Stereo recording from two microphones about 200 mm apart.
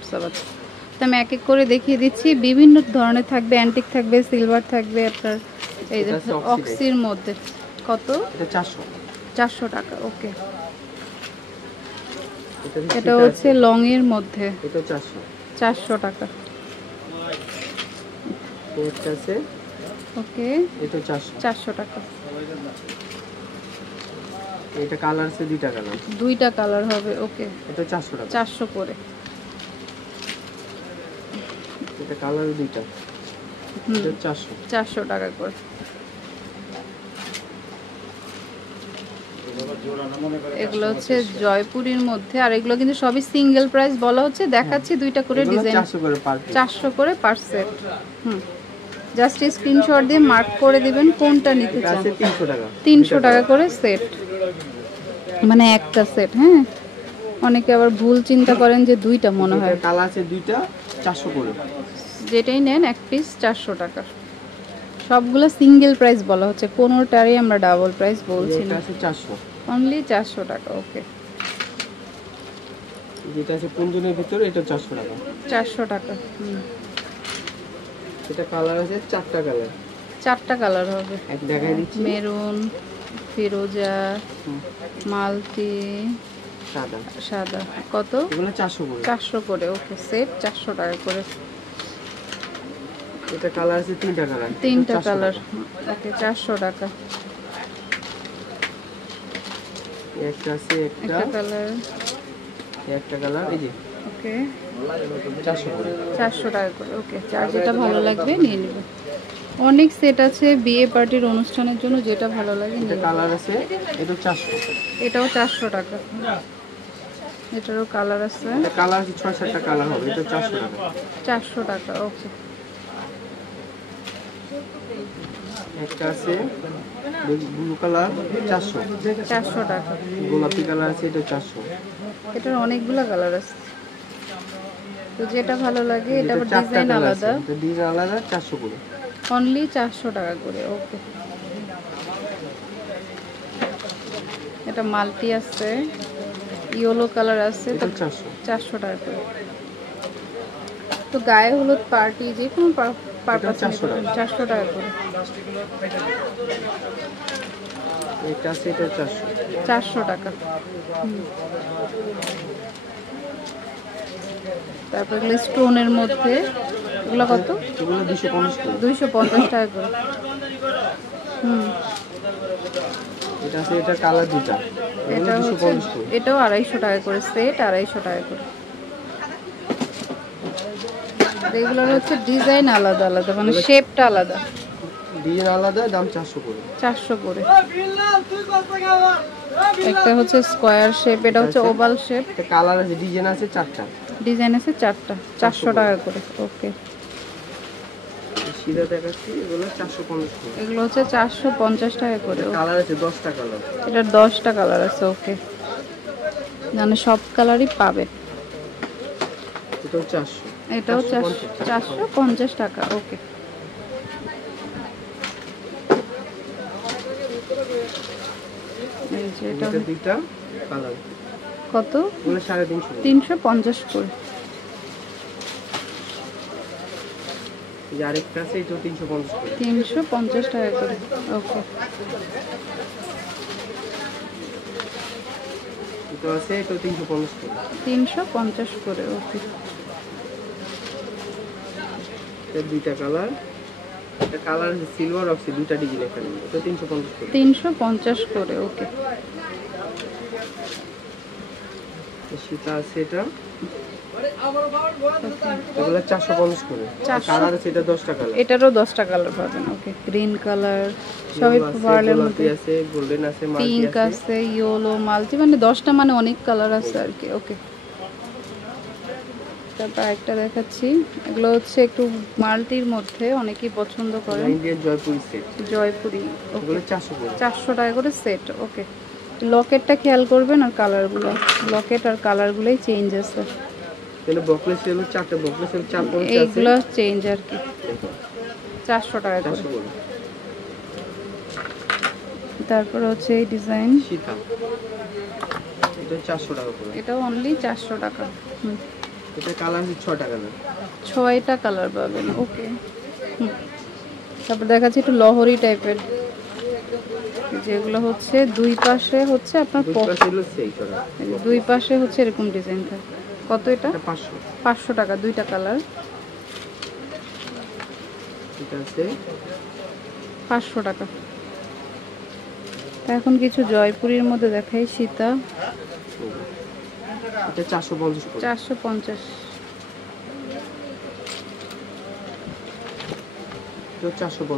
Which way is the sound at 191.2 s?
15° left (ahead or behind).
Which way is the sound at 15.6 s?
10° left (ahead or behind).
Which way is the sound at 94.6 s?
Centre (ahead or behind).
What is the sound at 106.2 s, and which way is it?
Speech, 10° left (ahead or behind).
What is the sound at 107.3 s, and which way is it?
Speech, 15° right (ahead or behind).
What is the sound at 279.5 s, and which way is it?
Speech, 15° left (ahead or behind).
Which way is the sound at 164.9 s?
10° left (ahead or behind).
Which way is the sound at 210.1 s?
20° left (ahead or behind).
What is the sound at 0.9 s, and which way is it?
Speech, centre (ahead or behind).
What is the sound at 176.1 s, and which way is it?
Speech, 10° left (ahead or behind).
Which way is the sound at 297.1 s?
5° left (ahead or behind).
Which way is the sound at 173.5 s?
20° left (ahead or behind).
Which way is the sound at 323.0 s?
10° left (ahead or behind).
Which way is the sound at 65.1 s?
20° left (ahead or behind).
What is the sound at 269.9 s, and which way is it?
Speech, 25° left (ahead or behind).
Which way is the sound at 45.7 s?
20° left (ahead or behind).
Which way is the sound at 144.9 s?
5° left (ahead or behind).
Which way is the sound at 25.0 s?
15° left (ahead or behind).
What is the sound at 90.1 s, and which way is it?
Speech, 20° left (ahead or behind).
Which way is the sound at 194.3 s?
10° left (ahead or behind).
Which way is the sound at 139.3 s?
5° left (ahead or behind).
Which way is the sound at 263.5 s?
5° left (ahead or behind).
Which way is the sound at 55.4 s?
25° left (ahead or behind).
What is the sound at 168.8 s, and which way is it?
Speech, 10° left (ahead or behind).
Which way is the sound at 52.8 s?
Centre (ahead or behind).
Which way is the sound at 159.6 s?
10° left (ahead or behind).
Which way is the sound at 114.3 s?
20° left (ahead or behind).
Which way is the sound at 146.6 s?
10° left (ahead or behind).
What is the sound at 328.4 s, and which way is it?
Speech, centre (ahead or behind).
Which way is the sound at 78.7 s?
25° left (ahead or behind).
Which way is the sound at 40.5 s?
Centre (ahead or behind).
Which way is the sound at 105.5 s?
25° left (ahead or behind).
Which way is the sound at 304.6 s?
15° left (ahead or behind).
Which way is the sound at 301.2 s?
Centre (ahead or behind).